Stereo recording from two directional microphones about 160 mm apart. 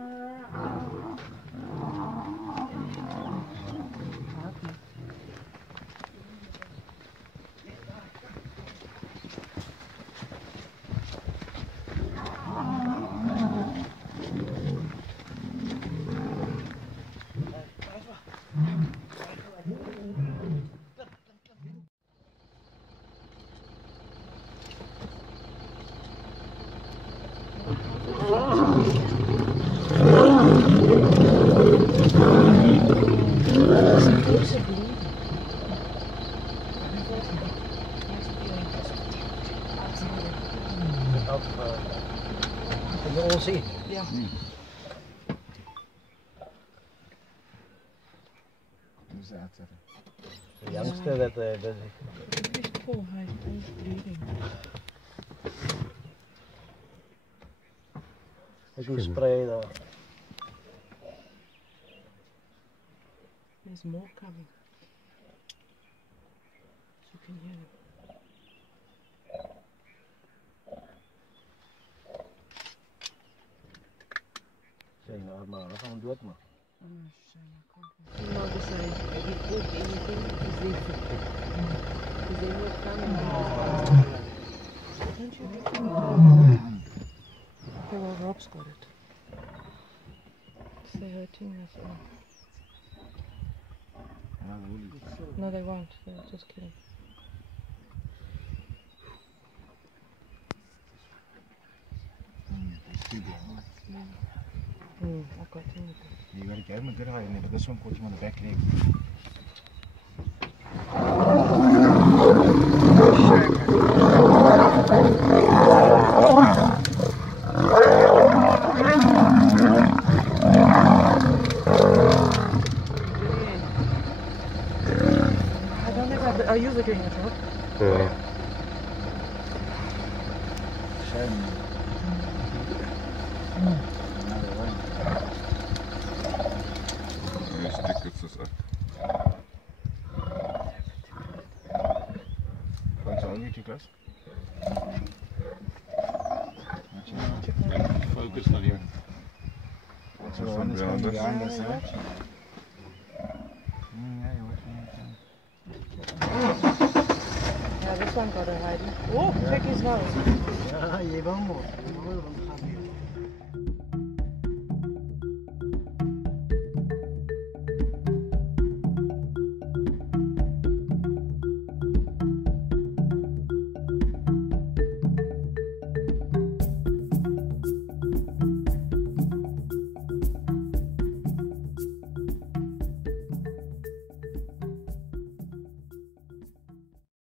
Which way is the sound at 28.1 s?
5° right (ahead or behind).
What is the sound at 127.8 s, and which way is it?
Speech, centre (ahead or behind).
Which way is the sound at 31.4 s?
5° left (ahead or behind).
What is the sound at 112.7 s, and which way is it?
Speech, 5° left (ahead or behind).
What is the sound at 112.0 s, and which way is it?
Roaring cats, 5° left (ahead or behind).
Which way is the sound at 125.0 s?
10° left (ahead or behind).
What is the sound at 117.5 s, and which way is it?
Roaring cats, 10° left (ahead or behind).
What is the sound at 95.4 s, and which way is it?
Speech, 40° right (ahead or behind).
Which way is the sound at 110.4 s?
30° left (ahead or behind).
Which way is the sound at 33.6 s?
10° right (ahead or behind).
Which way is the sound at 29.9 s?
Centre (ahead or behind).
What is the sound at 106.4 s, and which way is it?
Speech, 45° right (ahead or behind).